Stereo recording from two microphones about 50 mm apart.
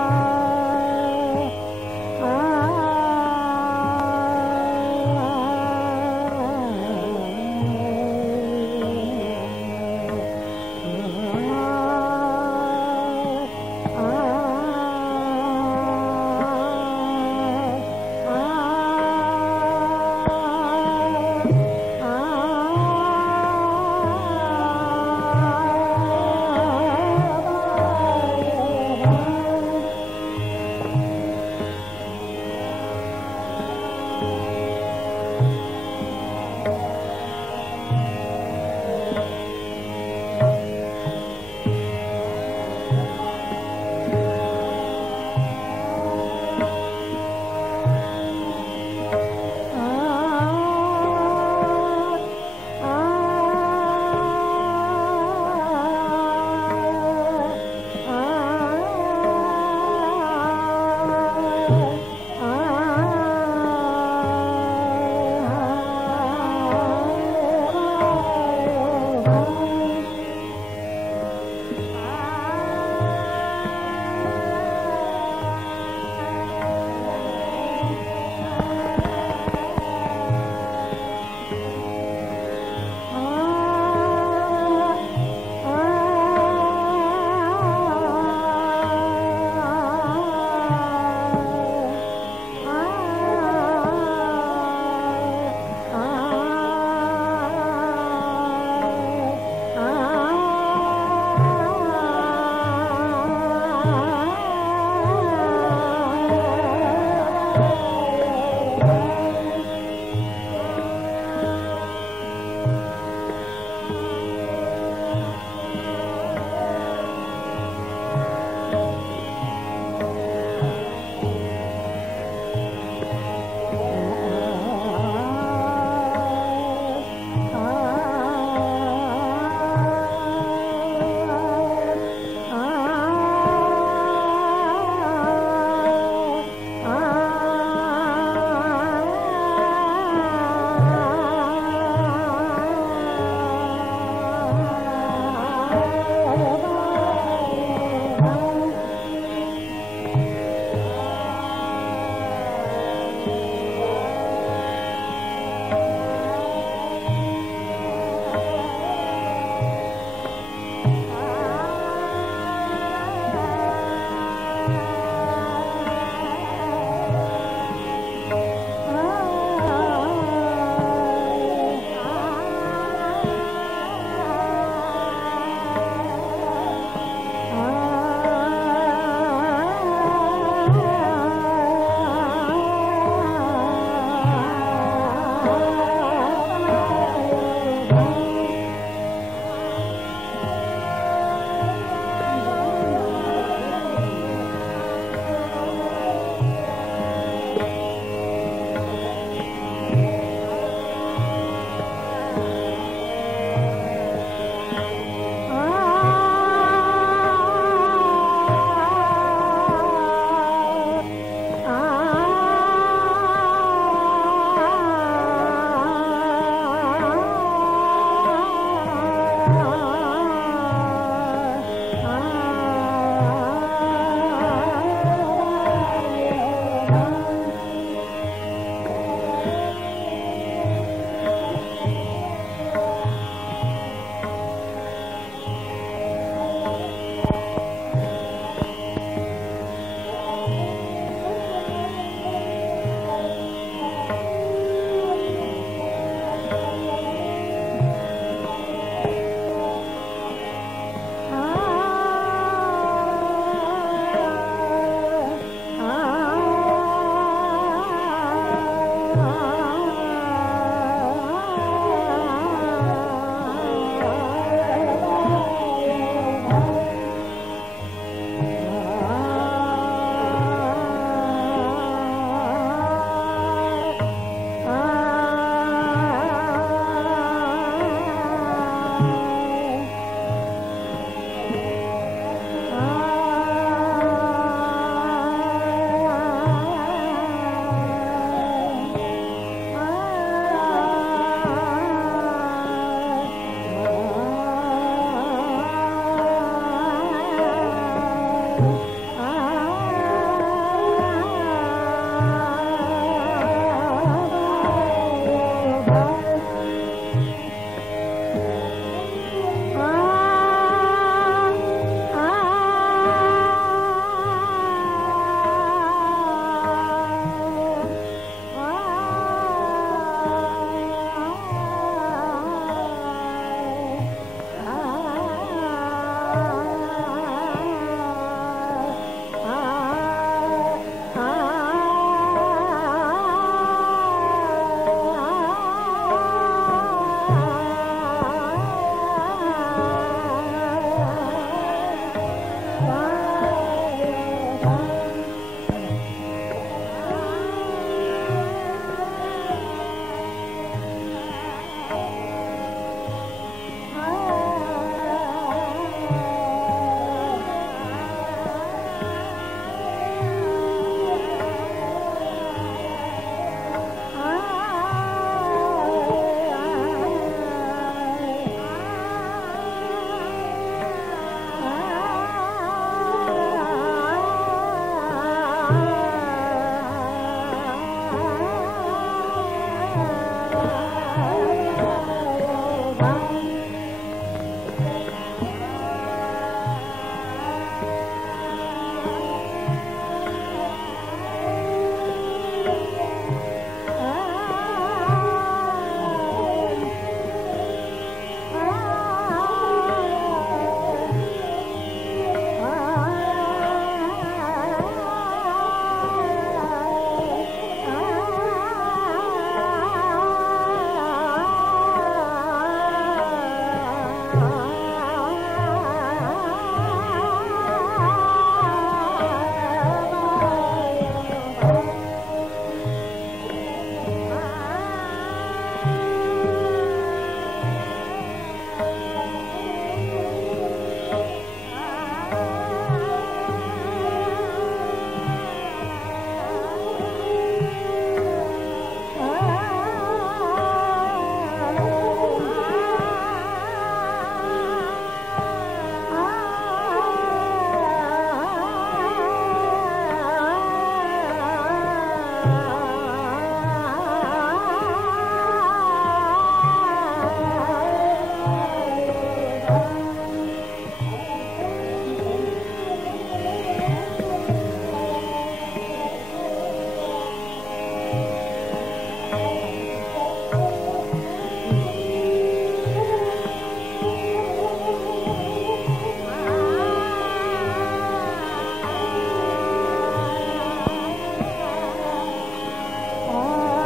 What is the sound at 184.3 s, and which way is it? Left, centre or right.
Music, left.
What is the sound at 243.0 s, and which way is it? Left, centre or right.
Music, left.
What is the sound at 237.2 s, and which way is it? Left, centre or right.
Music, left.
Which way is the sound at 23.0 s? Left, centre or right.
Left.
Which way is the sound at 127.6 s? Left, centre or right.
Left.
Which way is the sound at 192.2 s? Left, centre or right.
Left.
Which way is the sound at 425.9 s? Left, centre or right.
Left.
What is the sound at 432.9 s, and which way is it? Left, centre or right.
Music, left.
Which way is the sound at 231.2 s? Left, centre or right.
Left.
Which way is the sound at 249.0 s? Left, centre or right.
Left.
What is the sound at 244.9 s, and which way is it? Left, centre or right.
Music, left.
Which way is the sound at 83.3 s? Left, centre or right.
Left.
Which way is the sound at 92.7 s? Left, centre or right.
Left.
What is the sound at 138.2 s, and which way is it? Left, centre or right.
Music, left.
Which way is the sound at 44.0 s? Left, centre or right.
Left.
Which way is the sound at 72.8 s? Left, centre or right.
Left.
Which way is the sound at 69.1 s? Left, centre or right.
Left.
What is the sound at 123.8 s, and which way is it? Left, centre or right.
Carnatic music, left.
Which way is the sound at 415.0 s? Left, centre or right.
Left.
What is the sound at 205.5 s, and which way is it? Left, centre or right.
Music, left.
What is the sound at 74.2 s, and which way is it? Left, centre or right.
Music, left.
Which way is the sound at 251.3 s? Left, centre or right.
Left.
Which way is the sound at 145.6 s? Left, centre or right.
Left.